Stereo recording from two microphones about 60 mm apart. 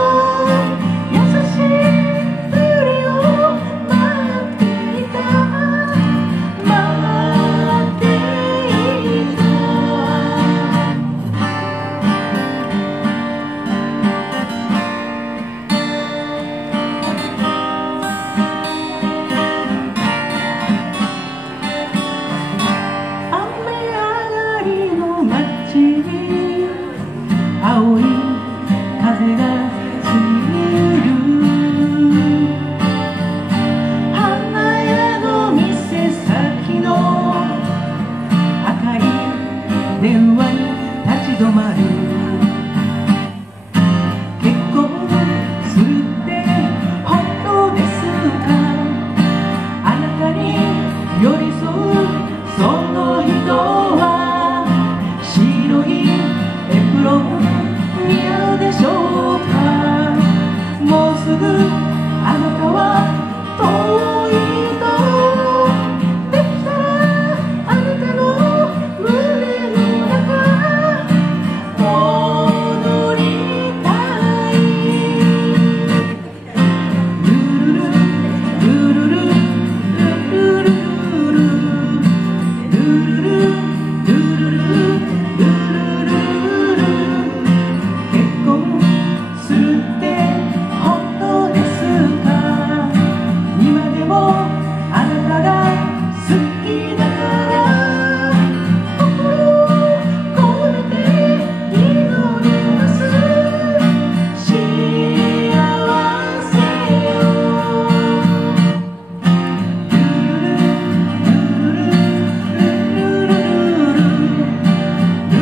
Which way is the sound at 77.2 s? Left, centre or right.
Right.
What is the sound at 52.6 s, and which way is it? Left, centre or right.
Music, right.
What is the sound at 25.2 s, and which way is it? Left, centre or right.
Music, right.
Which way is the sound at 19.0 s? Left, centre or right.
Right.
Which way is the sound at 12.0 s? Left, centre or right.
Right.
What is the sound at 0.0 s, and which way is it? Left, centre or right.
Music, right.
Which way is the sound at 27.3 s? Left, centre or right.
Right.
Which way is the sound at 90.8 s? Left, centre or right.
Right.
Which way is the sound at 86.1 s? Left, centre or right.
Right.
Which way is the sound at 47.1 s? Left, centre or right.
Right.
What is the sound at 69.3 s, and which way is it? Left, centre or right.
Music, right.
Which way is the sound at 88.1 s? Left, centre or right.
Right.